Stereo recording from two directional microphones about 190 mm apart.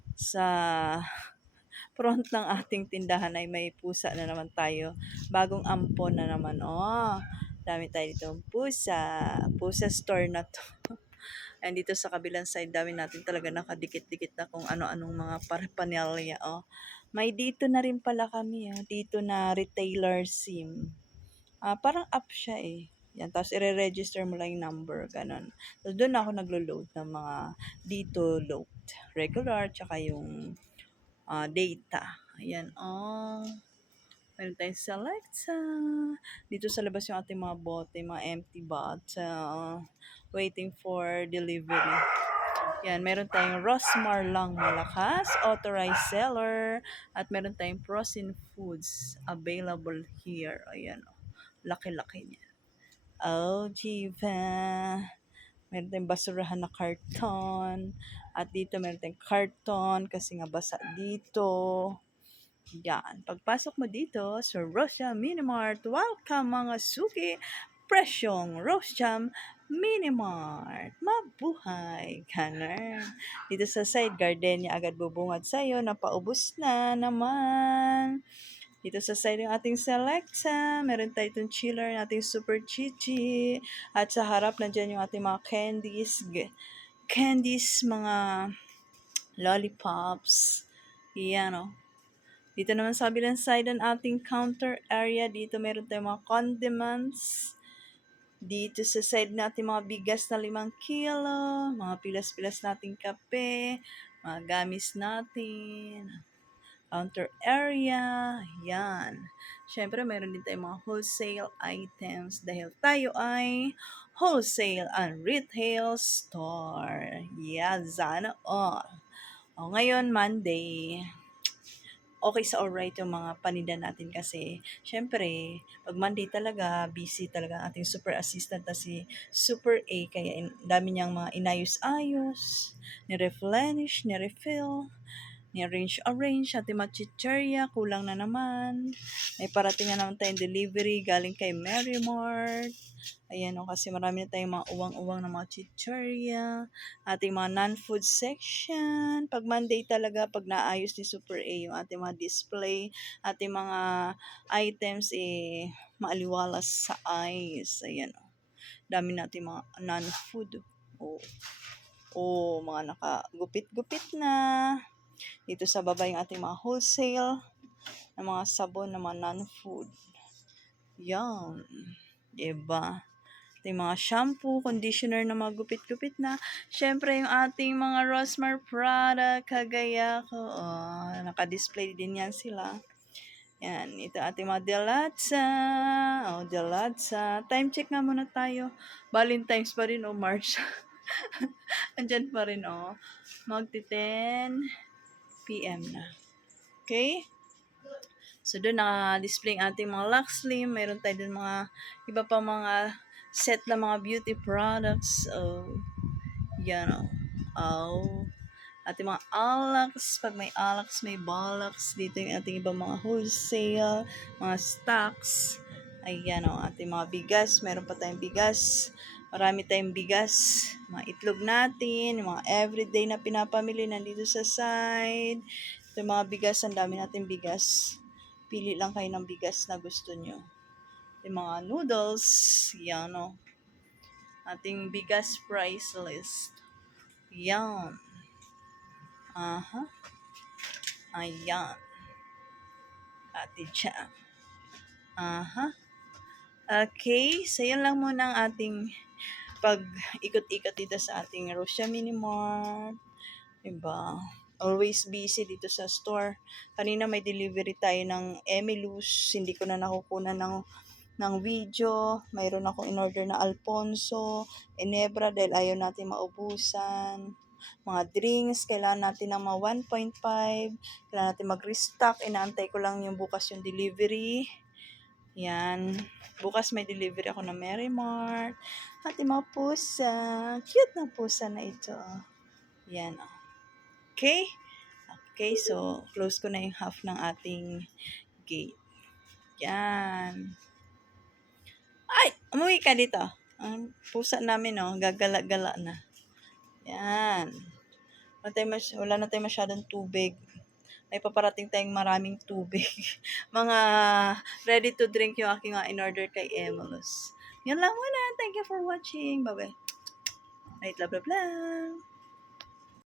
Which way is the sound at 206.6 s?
Centre (ahead or behind).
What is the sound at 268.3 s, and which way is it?
A woman's voice, 20° left (ahead or behind).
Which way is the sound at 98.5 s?
10° left (ahead or behind).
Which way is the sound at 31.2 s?
5° left (ahead or behind).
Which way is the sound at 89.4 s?
10° left (ahead or behind).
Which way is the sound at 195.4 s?
5° left (ahead or behind).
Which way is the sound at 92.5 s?
5° left (ahead or behind).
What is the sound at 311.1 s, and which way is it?
Speech, 10° left (ahead or behind).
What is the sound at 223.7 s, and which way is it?
Speech, 5° left (ahead or behind).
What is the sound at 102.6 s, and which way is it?
Music, 5° left (ahead or behind).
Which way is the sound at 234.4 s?
5° right (ahead or behind).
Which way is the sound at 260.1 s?
20° left (ahead or behind).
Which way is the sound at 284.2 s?
10° left (ahead or behind).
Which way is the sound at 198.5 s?
Centre (ahead or behind).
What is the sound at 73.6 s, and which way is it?
A woman's voice, 10° left (ahead or behind).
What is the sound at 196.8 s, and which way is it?
Speech, 10° left (ahead or behind).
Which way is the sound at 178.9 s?
5° right (ahead or behind).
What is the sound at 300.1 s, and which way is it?
A woman's voice, 40° right (ahead or behind).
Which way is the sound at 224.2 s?
15° left (ahead or behind).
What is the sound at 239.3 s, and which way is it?
Speech, 10° left (ahead or behind).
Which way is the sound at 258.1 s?
10° left (ahead or behind).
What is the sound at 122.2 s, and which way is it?
Speech, 5° left (ahead or behind).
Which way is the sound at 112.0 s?
5° right (ahead or behind).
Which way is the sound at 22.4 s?
Centre (ahead or behind).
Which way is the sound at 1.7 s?
10° left (ahead or behind).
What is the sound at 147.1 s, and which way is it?
A woman's voice, 5° left (ahead or behind).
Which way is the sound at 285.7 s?
10° left (ahead or behind).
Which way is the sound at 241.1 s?
5° left (ahead or behind).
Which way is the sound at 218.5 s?
10° right (ahead or behind).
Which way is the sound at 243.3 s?
5° left (ahead or behind).